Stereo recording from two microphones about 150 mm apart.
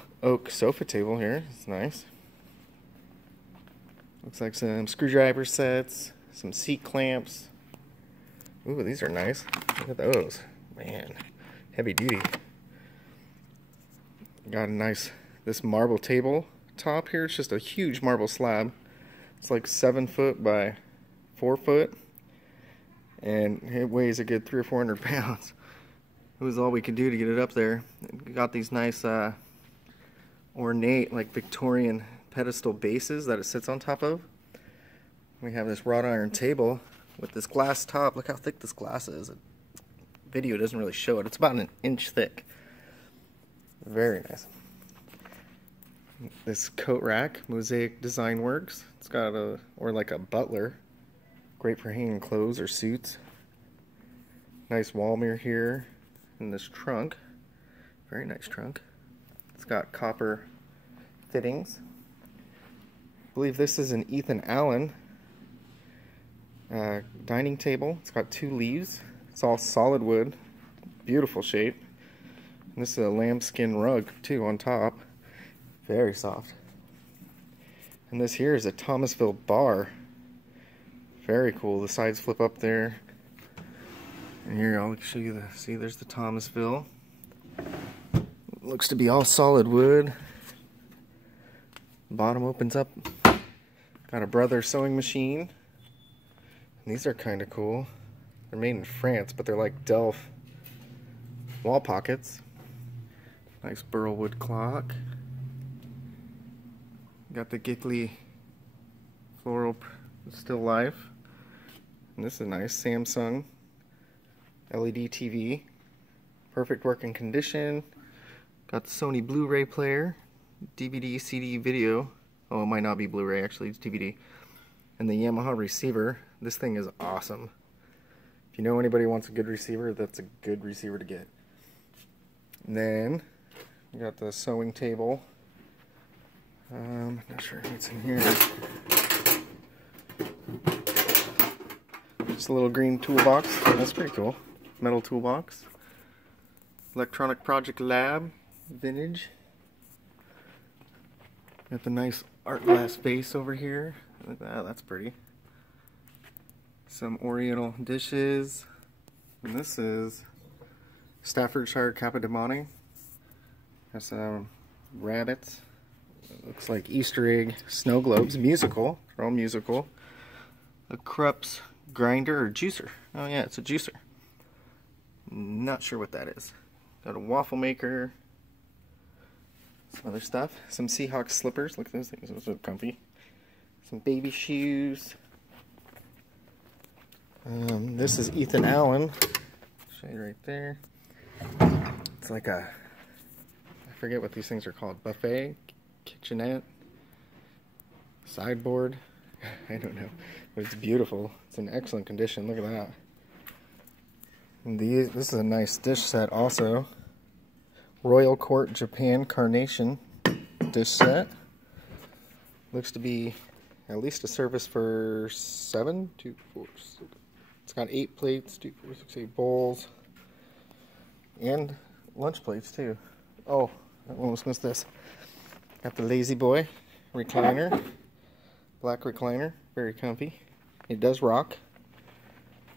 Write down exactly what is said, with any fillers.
oak sofa table here. It's nice. Looks like some screwdriver sets, some seat clamps. Ooh, these are nice. Look at those. Man, heavy duty. Got a nice, this marble table top here. It's just a huge marble slab. It's like seven foot by four foot. And it weighs a good three or four hundred pounds. It was all we could do to get it up there. It got these nice uh, ornate, like Victorian pedestal bases that it sits on top of. We have this wrought iron table with this glass top. Look how thick this glass is. The video doesn't really show it. It's about an inch thick. Very nice. This coat rack, Mosaic Design Works. It's got a, or like a butler. Great for hanging clothes or suits. Nice wall mirror here. And this trunk. Very nice trunk. It's got copper fittings. I believe this is an Ethan Allen uh, dining table. It's got two leaves. It's all solid wood. Beautiful shape. And this is a lambskin rug too on top. Very soft. And this here is a Thomasville bar. Very cool. The sides flip up there. And here I'll show you the, see there's the Thomasville. Looks to be all solid wood. Bottom opens up. Got a Brother sewing machine. And these are kind of cool. They're made in France, but they're like Delft wall pockets. Nice burlwood clock. Got the Gickley floral still life. And this is a nice Samsung L E D T V. Perfect working condition. Got the Sony Blu-ray player. D V D, C D, video. Oh, it might not be Blu-ray, actually, it's D V D. And the Yamaha receiver. This thing is awesome. If you know anybody who wants a good receiver, that's a good receiver to get. And then, we got the sewing table. Um, not sure what's in here. Just a little green toolbox. That's pretty cool. Metal toolbox. Electronic Project Lab. Vintage. Got the nice art glass vase over here. Look at that, that's pretty. Some oriental dishes. And this is Staffordshire Capodimonte. Has some rabbits. It looks like Easter egg snow globes. Musical. They're all musical. A Krups grinder or juicer. Oh yeah, it's a juicer. Not sure what that is. Got a waffle maker. Some other stuff. Some Seahawks slippers. Look at those things. Those are comfy. Some baby shoes. Um, this is Ethan Allen. Show you right there. It's like a, I forget what these things are called. Buffet, kitchenette, sideboard. I don't know, but it's beautiful. It's in excellent condition. Look at that. And these, this is a nice dish set also. Royal Court Japan Carnation dish set. Looks to be at least a service for seven, two, four, six. It's got eight plates, two, four, six, eight bowls, and lunch plates too. Oh, I almost missed this. Got the Lazy Boy recliner, black recliner, very comfy. It does rock.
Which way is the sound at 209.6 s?
25° left (ahead or behind).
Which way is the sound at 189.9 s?
Centre (ahead or behind).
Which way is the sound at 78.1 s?
Centre (ahead or behind).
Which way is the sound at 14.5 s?
Centre (ahead or behind).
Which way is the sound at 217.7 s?
Centre (ahead or behind).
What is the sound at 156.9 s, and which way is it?
Speech, 5° left (ahead or behind).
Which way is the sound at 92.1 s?
10° left (ahead or behind).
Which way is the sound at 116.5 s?
5° right (ahead or behind).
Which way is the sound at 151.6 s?
5° right (ahead or behind).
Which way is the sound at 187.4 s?
25° left (ahead or behind).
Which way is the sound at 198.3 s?
Centre (ahead or behind).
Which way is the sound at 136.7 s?
Centre (ahead or behind).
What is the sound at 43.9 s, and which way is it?
Speech, centre (ahead or behind).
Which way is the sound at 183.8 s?
10° right (ahead or behind).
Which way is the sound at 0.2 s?
Centre (ahead or behind).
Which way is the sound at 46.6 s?
5° right (ahead or behind).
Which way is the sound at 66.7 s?
5° right (ahead or behind).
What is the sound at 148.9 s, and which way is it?
Speech, 25° right (ahead or behind).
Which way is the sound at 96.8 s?
Centre (ahead or behind).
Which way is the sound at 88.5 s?
25° right (ahead or behind).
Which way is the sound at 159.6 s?
20° left (ahead or behind).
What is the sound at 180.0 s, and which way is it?
Speech, 10° right (ahead or behind).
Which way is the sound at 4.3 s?
Centre (ahead or behind).